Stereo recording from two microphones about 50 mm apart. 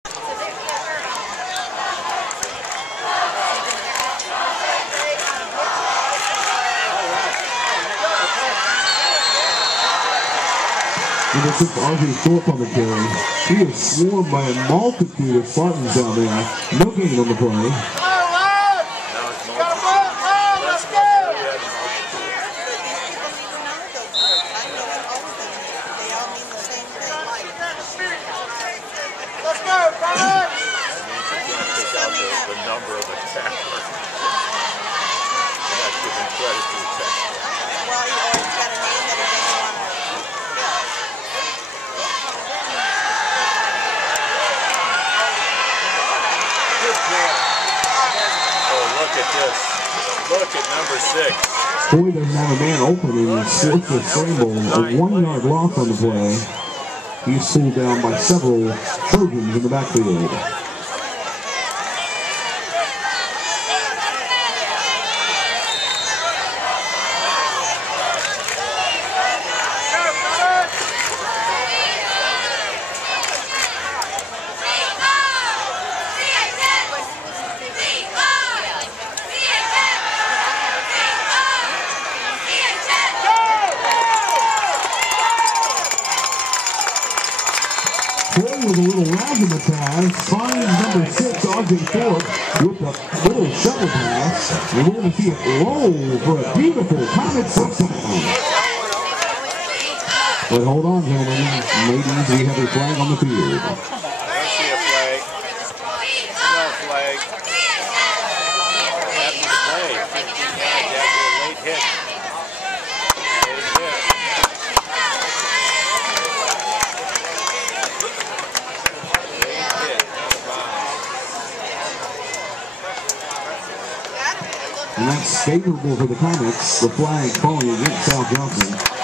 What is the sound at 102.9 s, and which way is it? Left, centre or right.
Speech, centre.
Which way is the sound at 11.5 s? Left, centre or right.
Centre.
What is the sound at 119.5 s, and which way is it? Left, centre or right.
Chop, centre.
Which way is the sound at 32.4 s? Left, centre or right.
Left.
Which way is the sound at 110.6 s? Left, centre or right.
Centre.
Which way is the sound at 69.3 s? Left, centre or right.
Centre.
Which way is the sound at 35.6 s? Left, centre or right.
Centre.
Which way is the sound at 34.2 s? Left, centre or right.
Centre.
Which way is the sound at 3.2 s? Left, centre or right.
Left.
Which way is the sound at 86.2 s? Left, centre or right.
Left.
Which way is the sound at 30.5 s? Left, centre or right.
Right.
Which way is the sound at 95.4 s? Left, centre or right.
Centre.